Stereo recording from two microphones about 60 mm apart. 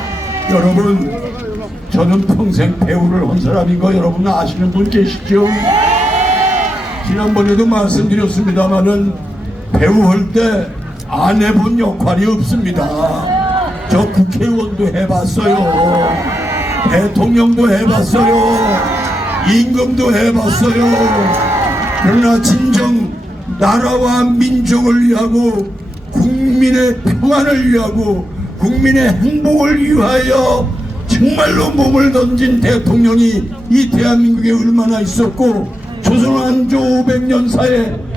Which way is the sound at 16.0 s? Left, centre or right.
Right.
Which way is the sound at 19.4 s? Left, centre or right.
Centre.